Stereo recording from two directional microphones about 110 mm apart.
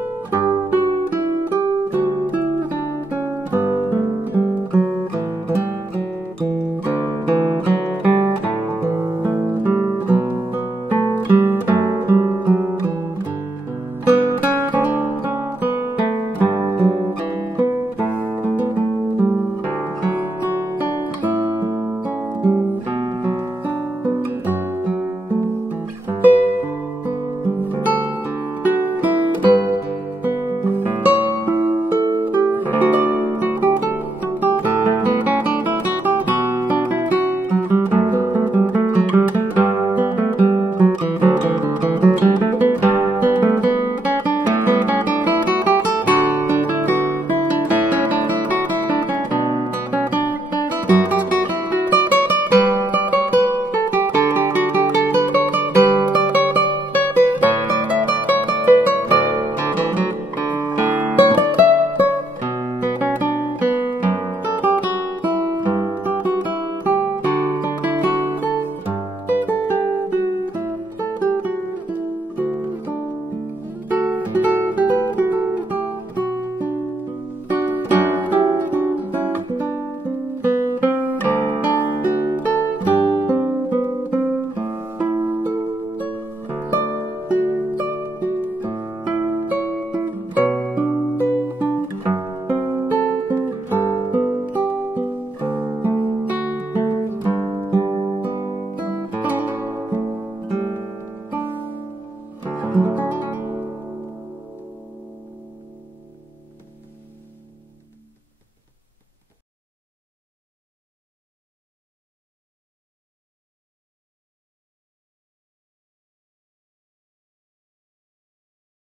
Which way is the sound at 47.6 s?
15° right (ahead or behind).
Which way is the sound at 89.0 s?
20° right (ahead or behind).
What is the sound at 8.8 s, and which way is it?
Guitar, 20° right (ahead or behind).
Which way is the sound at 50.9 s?
15° right (ahead or behind).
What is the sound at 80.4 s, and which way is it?
Guitar, 20° right (ahead or behind).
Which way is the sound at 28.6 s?
15° right (ahead or behind).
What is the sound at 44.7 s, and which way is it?
Music, 15° right (ahead or behind).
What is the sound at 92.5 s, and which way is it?
Music, 30° right (ahead or behind).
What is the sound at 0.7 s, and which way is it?
Music, 20° right (ahead or behind).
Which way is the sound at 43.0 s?
20° right (ahead or behind).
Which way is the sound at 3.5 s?
25° right (ahead or behind).